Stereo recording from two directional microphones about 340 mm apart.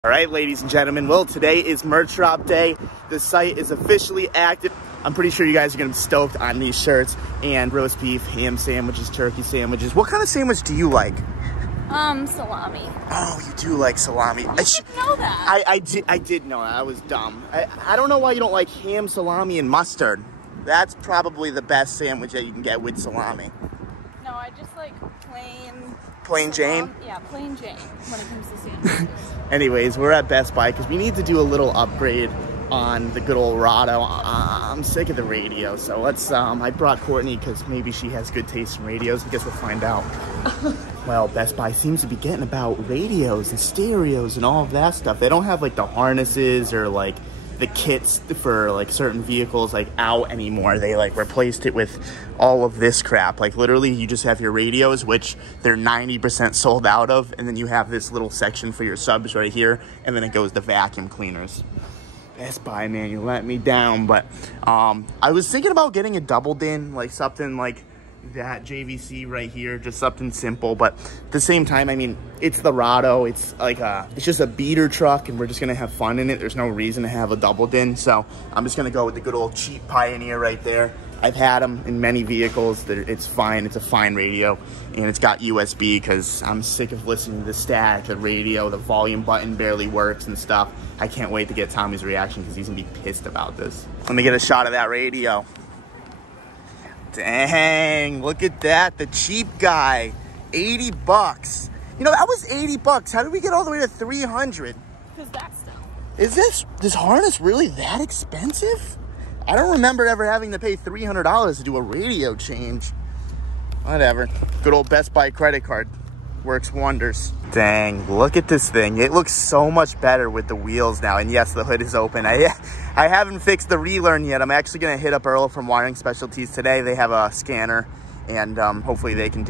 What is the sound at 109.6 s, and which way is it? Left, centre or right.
Speech, centre.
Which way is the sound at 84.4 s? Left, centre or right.
Right.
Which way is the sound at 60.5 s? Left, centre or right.
Centre.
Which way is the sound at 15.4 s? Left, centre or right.
Centre.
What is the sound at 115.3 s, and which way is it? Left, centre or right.
Speech, centre.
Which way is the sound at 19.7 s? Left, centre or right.
Centre.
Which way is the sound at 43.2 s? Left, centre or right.
Centre.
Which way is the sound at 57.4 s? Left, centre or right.
Centre.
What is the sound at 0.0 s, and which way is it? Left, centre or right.
Speech, centre.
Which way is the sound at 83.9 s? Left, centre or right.
Right.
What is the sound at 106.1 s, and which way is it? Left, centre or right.
Speech, right.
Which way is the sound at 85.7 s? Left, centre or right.
Centre.